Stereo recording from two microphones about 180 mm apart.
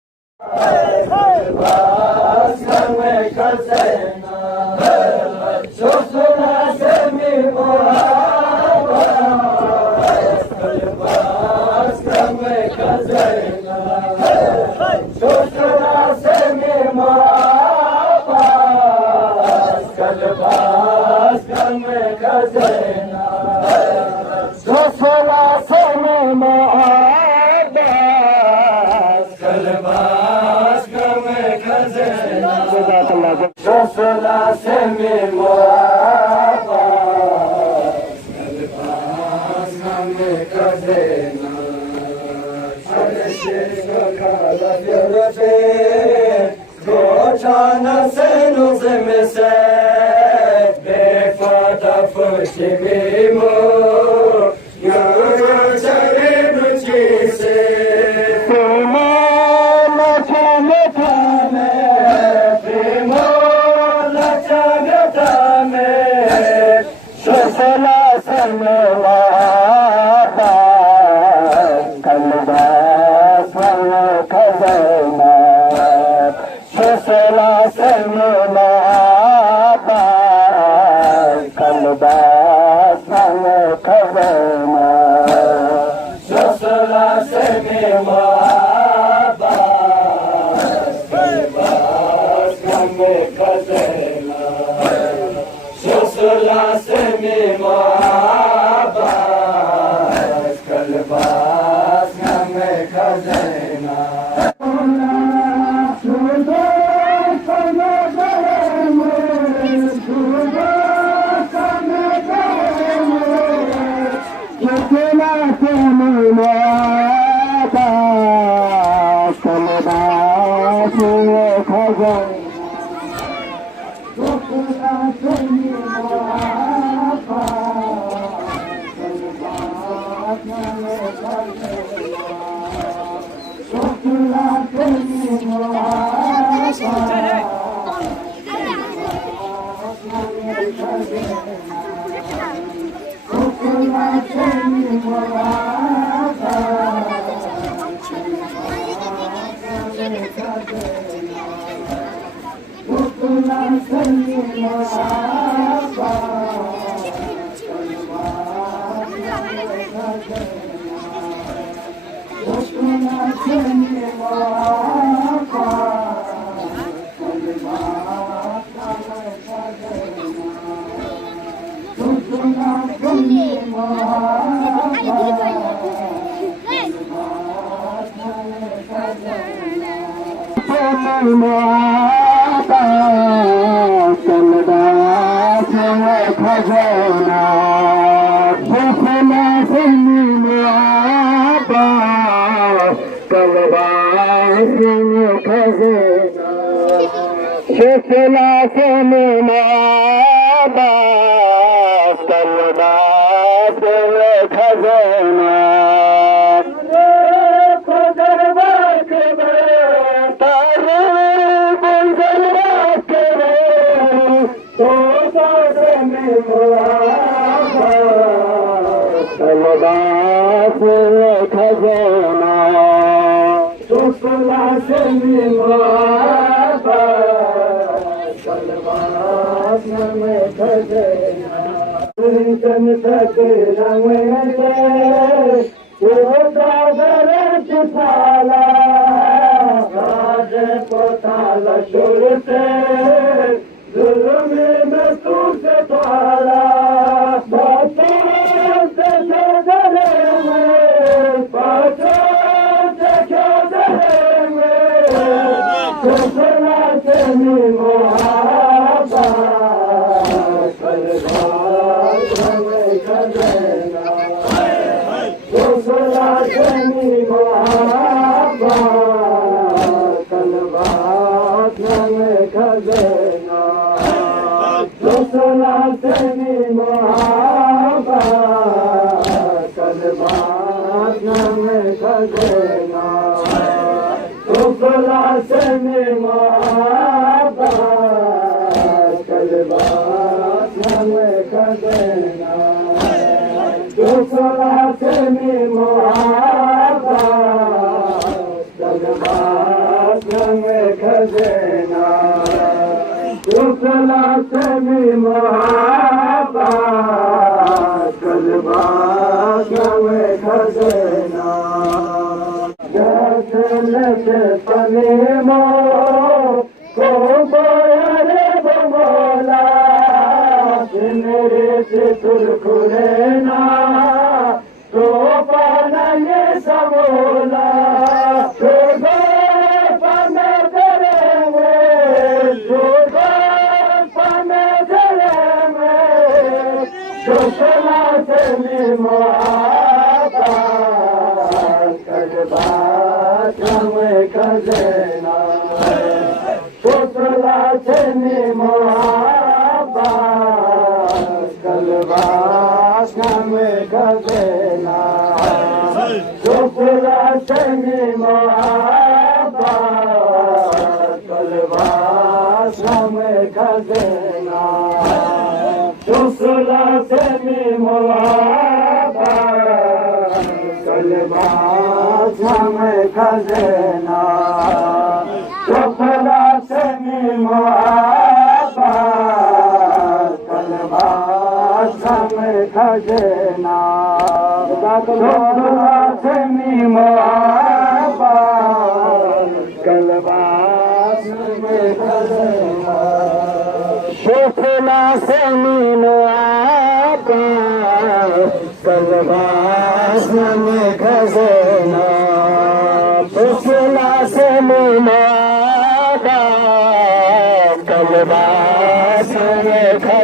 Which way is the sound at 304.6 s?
15° right (ahead or behind).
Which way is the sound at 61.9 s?
25° left (ahead or behind).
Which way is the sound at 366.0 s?
40° right (ahead or behind).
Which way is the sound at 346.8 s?
30° right (ahead or behind).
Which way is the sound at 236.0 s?
35° right (ahead or behind).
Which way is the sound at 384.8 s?
Centre (ahead or behind).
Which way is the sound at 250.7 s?
35° right (ahead or behind).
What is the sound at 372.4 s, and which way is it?
Chant, 15° right (ahead or behind).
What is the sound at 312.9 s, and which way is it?
Chant, 30° right (ahead or behind).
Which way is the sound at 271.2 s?
35° right (ahead or behind).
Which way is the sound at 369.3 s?
60° right (ahead or behind).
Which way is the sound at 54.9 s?
60° left (ahead or behind).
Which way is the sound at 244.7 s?
35° right (ahead or behind).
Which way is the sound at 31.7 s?
45° right (ahead or behind).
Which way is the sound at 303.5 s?
35° right (ahead or behind).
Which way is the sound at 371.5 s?
35° right (ahead or behind).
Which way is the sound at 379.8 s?
10° left (ahead or behind).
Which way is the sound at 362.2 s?
35° right (ahead or behind).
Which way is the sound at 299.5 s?
35° right (ahead or behind).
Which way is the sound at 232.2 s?
35° right (ahead or behind).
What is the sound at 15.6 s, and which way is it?
Chant, 20° right (ahead or behind).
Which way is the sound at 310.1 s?
10° left (ahead or behind).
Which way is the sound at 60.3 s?
40° left (ahead or behind).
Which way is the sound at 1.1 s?
15° left (ahead or behind).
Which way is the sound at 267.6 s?
30° right (ahead or behind).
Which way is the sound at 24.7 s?
25° right (ahead or behind).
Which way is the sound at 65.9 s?
25° left (ahead or behind).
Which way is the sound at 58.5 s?
45° left (ahead or behind).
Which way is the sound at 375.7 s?
Centre (ahead or behind).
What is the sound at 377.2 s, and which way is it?
Music, 10° left (ahead or behind).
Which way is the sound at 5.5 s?
20° right (ahead or behind).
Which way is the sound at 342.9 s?
35° right (ahead or behind).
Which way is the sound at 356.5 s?
30° right (ahead or behind).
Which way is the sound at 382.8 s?
10° left (ahead or behind).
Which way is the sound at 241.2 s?
35° right (ahead or behind).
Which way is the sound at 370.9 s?
55° right (ahead or behind).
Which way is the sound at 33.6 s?
15° left (ahead or behind).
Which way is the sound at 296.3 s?
30° right (ahead or behind).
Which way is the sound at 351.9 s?
30° right (ahead or behind).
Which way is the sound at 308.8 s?
10° left (ahead or behind).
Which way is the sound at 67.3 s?
20° left (ahead or behind).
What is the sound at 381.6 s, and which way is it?
Chant, 10° left (ahead or behind).